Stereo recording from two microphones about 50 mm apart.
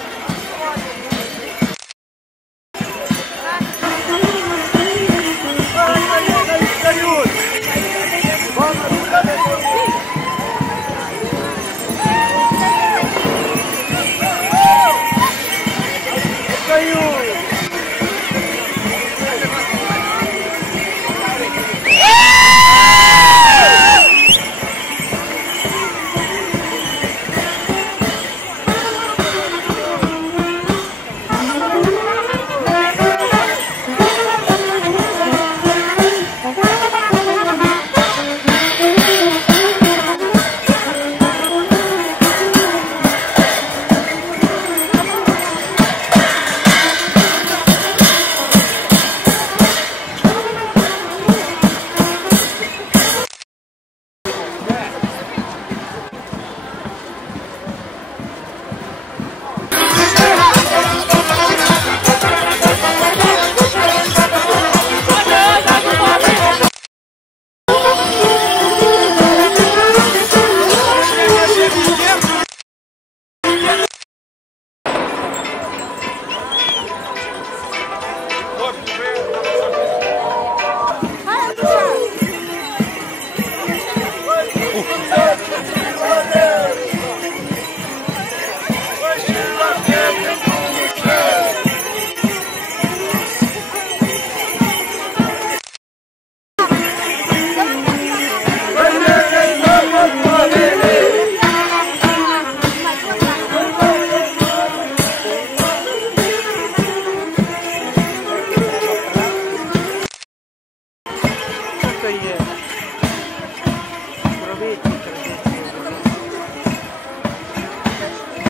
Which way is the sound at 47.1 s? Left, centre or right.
Right.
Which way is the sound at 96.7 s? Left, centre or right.
Right.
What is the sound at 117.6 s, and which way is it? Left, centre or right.
Music, left.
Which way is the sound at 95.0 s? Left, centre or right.
Right.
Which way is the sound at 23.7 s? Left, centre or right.
Right.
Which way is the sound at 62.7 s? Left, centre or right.
Left.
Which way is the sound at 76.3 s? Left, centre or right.
Left.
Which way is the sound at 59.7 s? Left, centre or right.
Right.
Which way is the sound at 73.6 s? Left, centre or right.
Left.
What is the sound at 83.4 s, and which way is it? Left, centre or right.
Jingle bell, right.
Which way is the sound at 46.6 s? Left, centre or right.
Centre.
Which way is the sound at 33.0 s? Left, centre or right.
Left.